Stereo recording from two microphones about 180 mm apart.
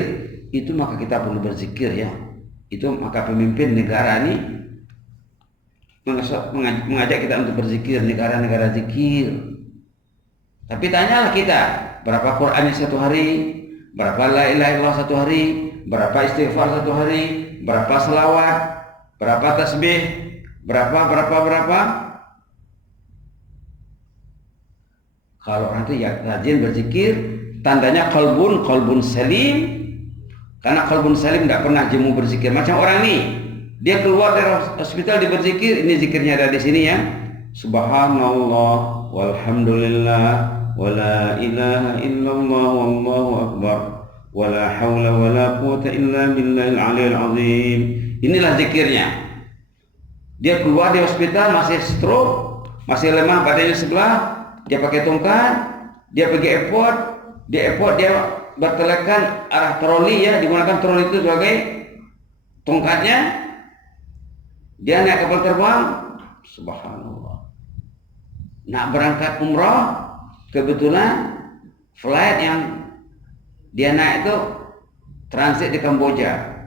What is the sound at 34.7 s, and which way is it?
A man's voice, 55° left (ahead or behind).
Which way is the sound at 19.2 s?
60° left (ahead or behind).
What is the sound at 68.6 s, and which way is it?
Speech, 55° left (ahead or behind).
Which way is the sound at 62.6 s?
60° left (ahead or behind).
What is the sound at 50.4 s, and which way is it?
A man's voice, 65° left (ahead or behind).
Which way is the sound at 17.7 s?
60° left (ahead or behind).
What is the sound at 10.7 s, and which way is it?
A man's voice, 60° left (ahead or behind).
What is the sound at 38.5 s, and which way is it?
Mantra, 60° left (ahead or behind).